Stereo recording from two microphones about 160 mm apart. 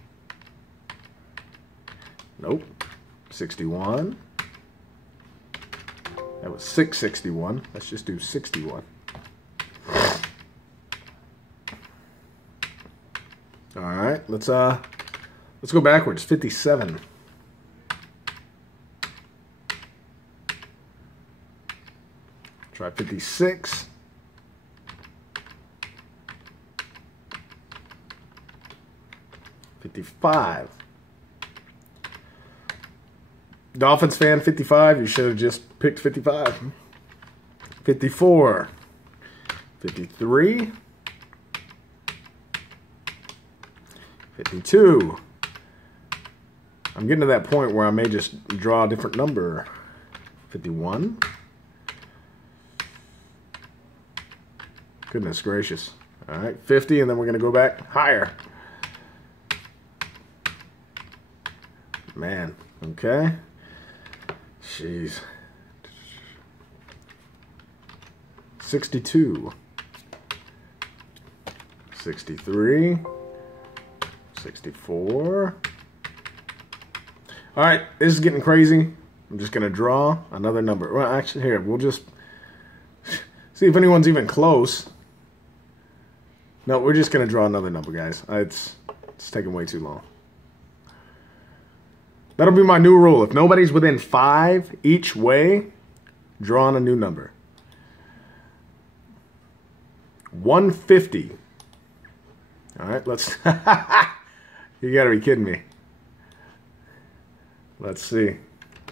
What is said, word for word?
Nope. sixty-one. That was six sixty-one. Let's just do sixty-one. All right, let's uh, let's go backwards. fifty-seven. Try fifty-six. fifty-five. Dolphins fan, fifty-five. You should have just picked fifty-five. fifty-four. fifty-three. fifty-two. I'm getting to that point where I may just draw a different number. fifty-one. Goodness gracious. All right, fifty, and then we're going to go back higher. Man, okay. Jeez. sixty-two. sixty-three. sixty-four. All right, this is getting crazy. I'm just going to draw another number. Well, actually, here, we'll just see if anyone's even close. No, we're just going to draw another number, guys. It's, it's taking way too long. That'll be my new rule. If nobody's within five each way, draw on a new number. one fifty. All right, let's... You got to be kidding me. Let's see.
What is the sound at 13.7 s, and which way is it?
Speech, 15° left (ahead or behind).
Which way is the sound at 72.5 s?
15° left (ahead or behind).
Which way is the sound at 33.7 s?
10° left (ahead or behind).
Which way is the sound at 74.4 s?
10° left (ahead or behind).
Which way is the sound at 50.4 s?
10° left (ahead or behind).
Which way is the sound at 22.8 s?
10° left (ahead or behind).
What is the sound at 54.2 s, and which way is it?
Typing, 30° right (ahead or behind).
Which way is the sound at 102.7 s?
20° left (ahead or behind).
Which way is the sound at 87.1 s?
15° left (ahead or behind).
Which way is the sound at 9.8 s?
15° left (ahead or behind).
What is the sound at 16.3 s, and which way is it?
Speech, 15° left (ahead or behind).